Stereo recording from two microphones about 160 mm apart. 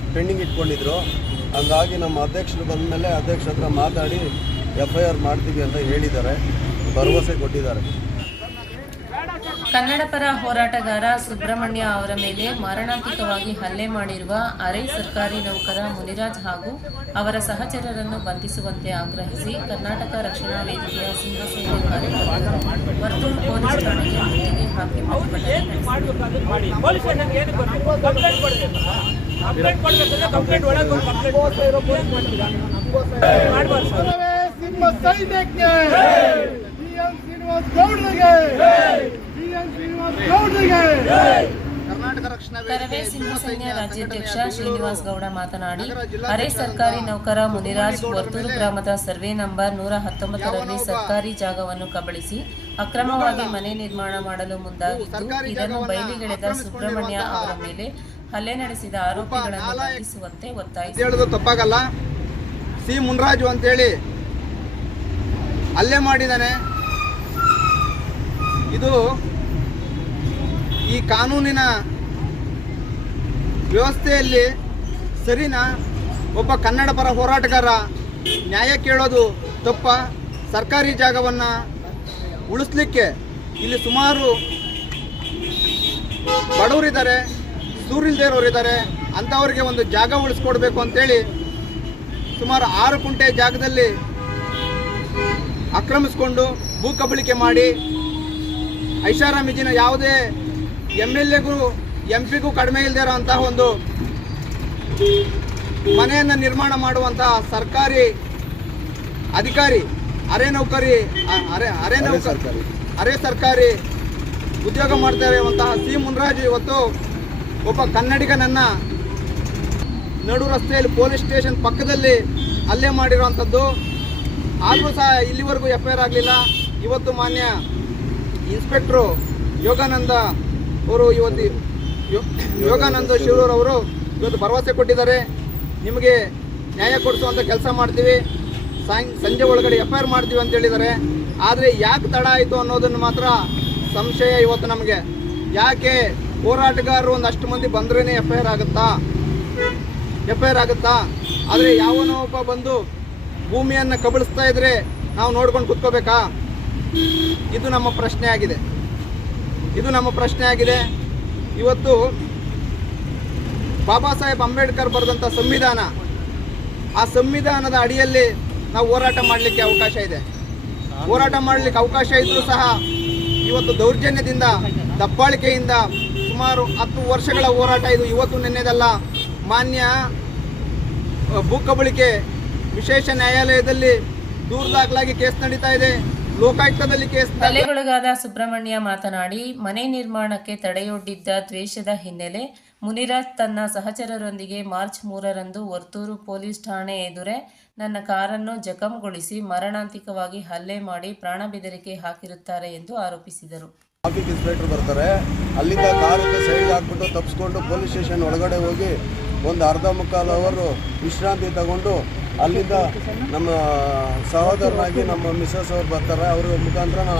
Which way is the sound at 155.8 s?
10° right (ahead or behind).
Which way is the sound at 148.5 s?
35° right (ahead or behind).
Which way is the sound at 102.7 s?
10° right (ahead or behind).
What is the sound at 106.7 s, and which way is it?
Speech, 35° right (ahead or behind).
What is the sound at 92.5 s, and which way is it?
Speech, 5° right (ahead or behind).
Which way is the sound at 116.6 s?
35° right (ahead or behind).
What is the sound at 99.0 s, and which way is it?
Speech, 10° right (ahead or behind).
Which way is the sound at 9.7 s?
Centre (ahead or behind).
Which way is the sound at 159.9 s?
10° right (ahead or behind).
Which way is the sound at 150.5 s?
35° right (ahead or behind).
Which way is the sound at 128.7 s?
10° right (ahead or behind).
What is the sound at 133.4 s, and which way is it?
Speech, 10° right (ahead or behind).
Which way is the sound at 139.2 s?
10° right (ahead or behind).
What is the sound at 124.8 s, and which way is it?
Speech, 35° right (ahead or behind).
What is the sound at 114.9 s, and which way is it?
Speech, 10° right (ahead or behind).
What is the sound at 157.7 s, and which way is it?
Speech, 10° right (ahead or behind).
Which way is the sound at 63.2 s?
10° right (ahead or behind).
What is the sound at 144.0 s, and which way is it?
Speech, 10° right (ahead or behind).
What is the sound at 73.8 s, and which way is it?
A man's voice, 5° right (ahead or behind).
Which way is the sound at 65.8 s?
10° right (ahead or behind).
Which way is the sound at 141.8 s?
35° right (ahead or behind).